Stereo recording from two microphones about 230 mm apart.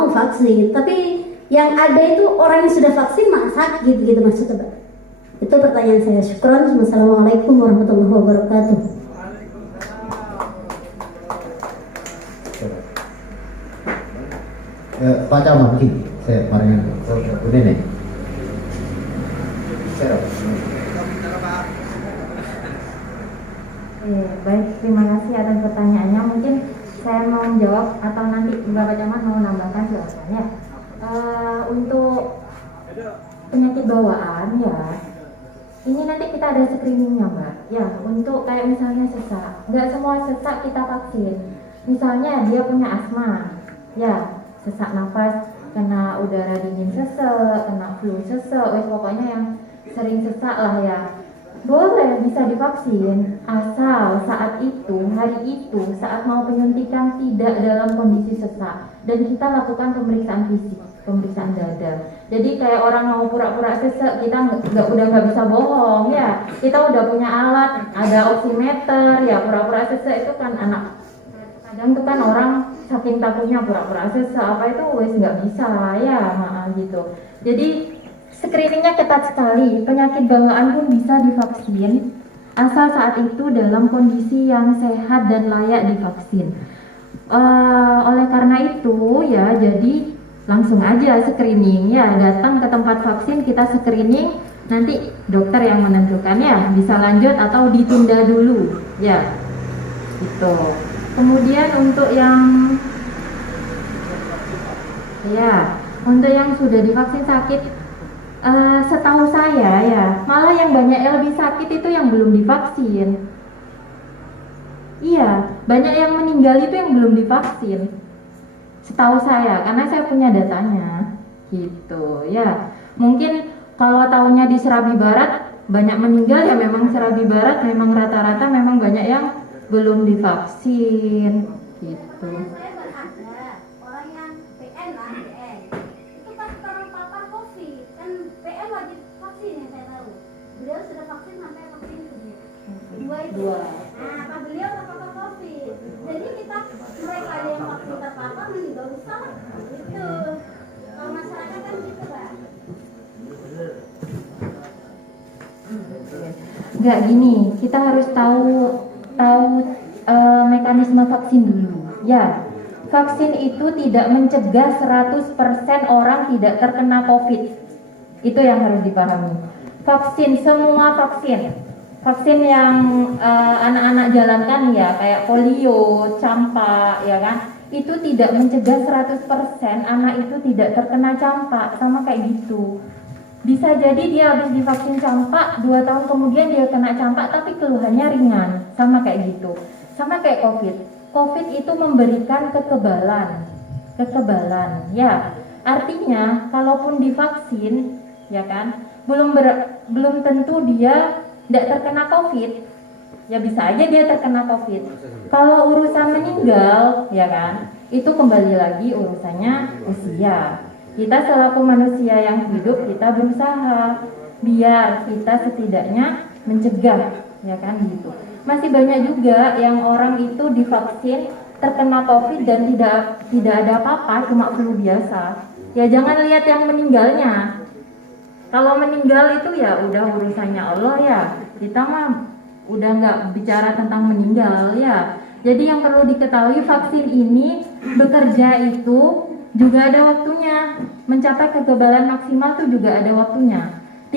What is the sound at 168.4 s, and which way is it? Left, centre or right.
A woman's voice, left.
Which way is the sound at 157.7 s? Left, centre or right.
Left.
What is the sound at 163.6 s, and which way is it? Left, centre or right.
A woman's voice, left.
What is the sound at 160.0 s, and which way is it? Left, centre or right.
A woman's voice, left.